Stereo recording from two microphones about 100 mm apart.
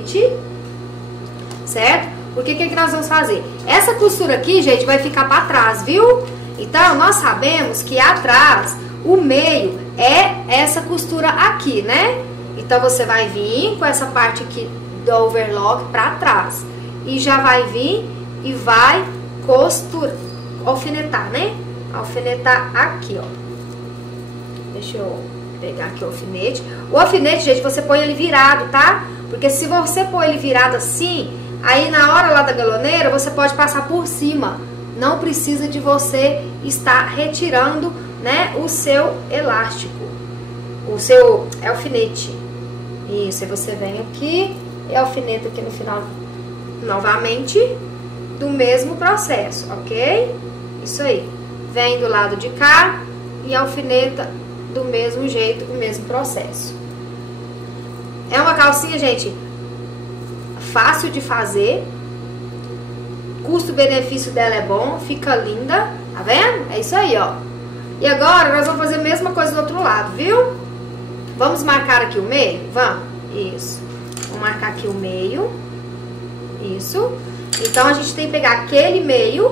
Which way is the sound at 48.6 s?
25° left (ahead or behind).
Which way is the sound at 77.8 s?
25° left (ahead or behind).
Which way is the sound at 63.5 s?
25° left (ahead or behind).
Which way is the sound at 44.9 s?
40° left (ahead or behind).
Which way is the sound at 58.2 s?
30° left (ahead or behind).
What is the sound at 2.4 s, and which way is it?
A woman's voice, 30° left (ahead or behind).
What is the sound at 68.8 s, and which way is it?
Speech, 25° left (ahead or behind).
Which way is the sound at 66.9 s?
20° left (ahead or behind).